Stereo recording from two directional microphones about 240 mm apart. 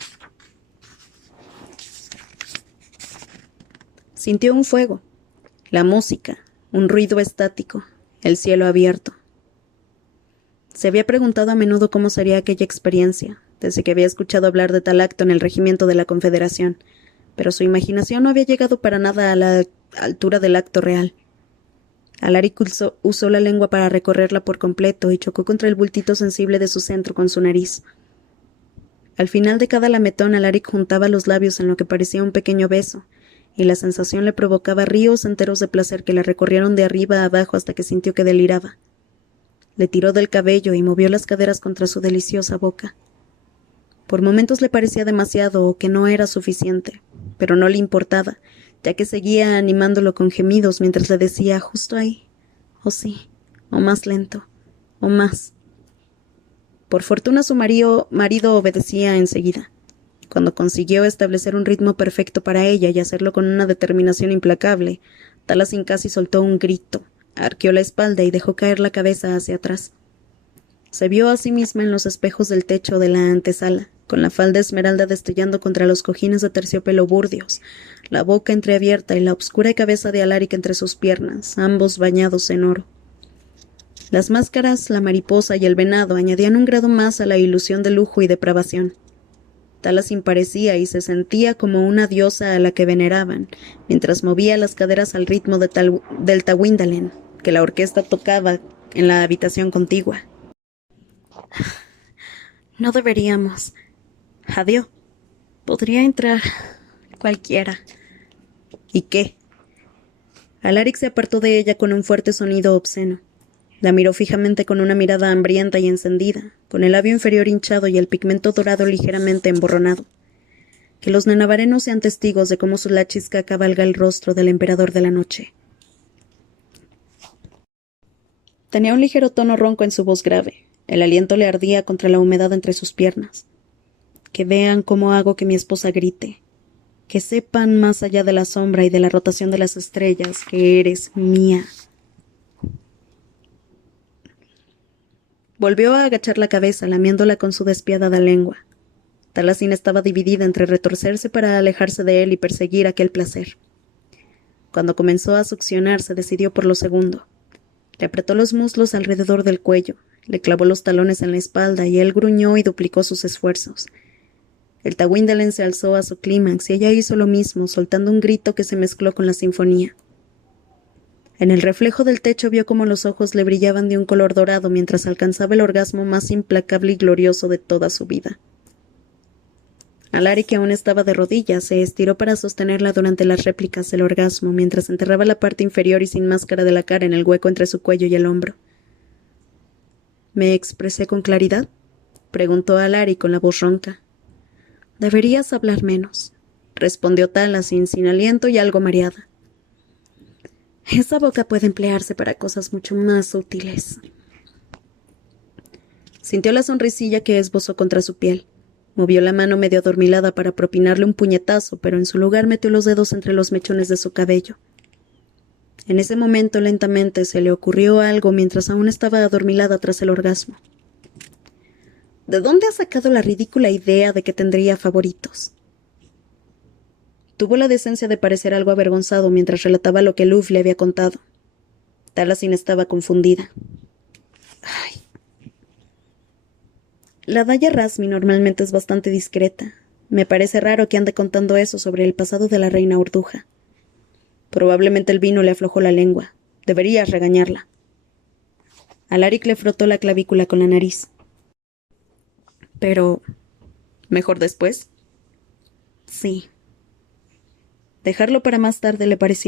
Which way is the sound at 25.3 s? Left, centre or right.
Left.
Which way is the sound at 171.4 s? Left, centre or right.
Left.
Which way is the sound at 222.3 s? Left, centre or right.
Left.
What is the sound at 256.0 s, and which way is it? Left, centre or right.
A woman's voice, left.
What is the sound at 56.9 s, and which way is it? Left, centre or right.
Speech, left.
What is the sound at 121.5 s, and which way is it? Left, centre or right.
Speech, left.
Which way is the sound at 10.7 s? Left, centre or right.
Left.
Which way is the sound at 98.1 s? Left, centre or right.
Left.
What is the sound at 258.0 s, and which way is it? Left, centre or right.
Speech, left.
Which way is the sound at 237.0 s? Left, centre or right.
Left.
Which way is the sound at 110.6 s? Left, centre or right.
Left.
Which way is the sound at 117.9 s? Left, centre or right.
Left.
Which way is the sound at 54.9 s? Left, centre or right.
Left.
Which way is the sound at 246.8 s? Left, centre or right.
Left.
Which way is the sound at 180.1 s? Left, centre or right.
Left.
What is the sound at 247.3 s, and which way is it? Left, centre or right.
Speech, left.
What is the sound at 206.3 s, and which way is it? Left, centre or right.
A man's voice, left.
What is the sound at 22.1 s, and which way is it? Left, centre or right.
Speech, left.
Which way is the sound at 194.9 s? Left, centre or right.
Left.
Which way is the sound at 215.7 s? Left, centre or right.
Left.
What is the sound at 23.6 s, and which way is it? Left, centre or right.
Speech, left.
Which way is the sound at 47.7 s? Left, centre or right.
Left.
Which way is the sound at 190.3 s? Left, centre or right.
Left.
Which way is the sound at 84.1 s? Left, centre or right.
Left.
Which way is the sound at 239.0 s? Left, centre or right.
Left.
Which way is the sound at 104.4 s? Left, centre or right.
Left.